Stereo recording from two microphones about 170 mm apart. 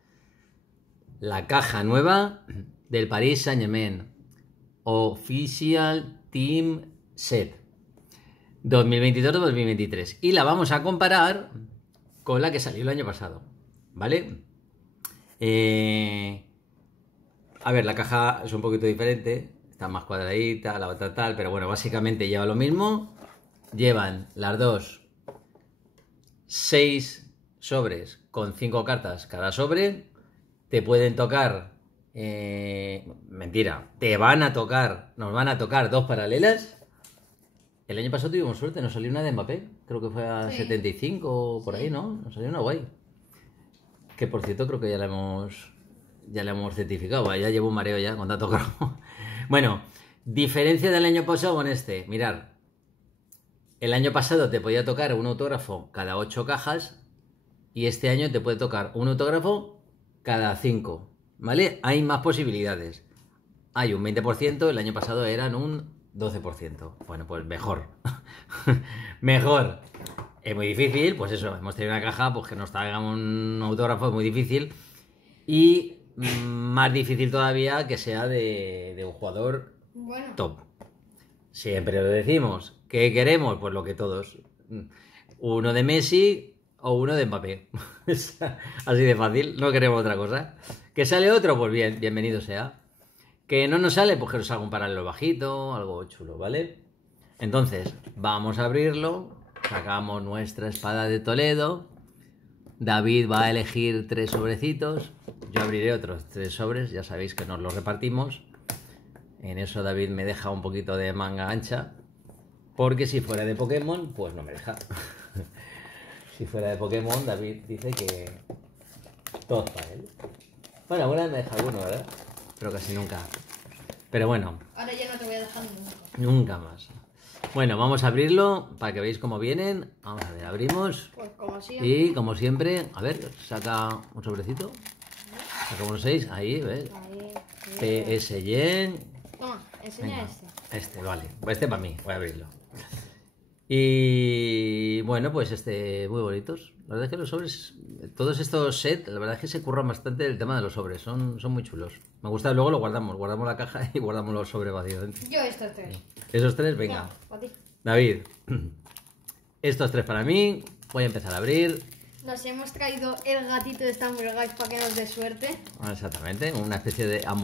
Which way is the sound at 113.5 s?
25° right (ahead or behind).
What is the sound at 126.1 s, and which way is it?
Speech, 15° right (ahead or behind).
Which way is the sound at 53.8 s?
5° right (ahead or behind).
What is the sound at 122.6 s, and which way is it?
Speech, 5° right (ahead or behind).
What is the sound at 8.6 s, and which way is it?
Speech, 5° right (ahead or behind).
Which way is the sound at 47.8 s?
5° left (ahead or behind).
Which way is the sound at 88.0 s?
20° right (ahead or behind).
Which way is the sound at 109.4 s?
10° right (ahead or behind).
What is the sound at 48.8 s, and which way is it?
Speech, 10° right (ahead or behind).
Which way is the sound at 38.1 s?
10° left (ahead or behind).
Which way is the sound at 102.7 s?
Centre (ahead or behind).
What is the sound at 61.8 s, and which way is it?
Speech, 10° right (ahead or behind).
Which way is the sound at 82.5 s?
5° right (ahead or behind).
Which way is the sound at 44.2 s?
10° left (ahead or behind).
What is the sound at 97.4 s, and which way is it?
Speech, centre (ahead or behind).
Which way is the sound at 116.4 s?
25° right (ahead or behind).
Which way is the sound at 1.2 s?
10° right (ahead or behind).